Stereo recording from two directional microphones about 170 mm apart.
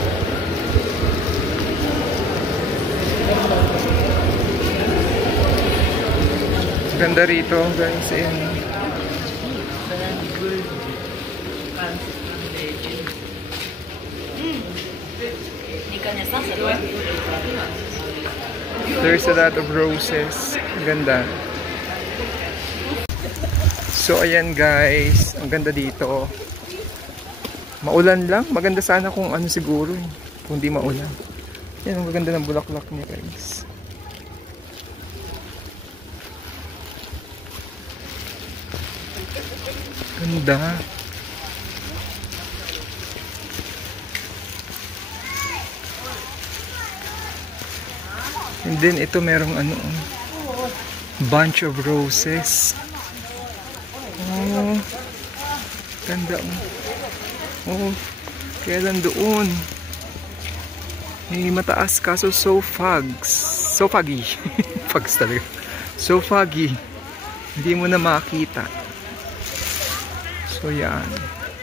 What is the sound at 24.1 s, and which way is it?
Speech, 10° right (ahead or behind).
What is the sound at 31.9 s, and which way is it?
Speech, 5° right (ahead or behind).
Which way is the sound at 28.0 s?
15° right (ahead or behind).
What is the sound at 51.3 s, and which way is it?
Speech, 20° right (ahead or behind).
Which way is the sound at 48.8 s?
15° right (ahead or behind).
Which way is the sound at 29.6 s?
5° right (ahead or behind).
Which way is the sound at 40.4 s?
15° right (ahead or behind).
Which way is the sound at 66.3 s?
5° right (ahead or behind).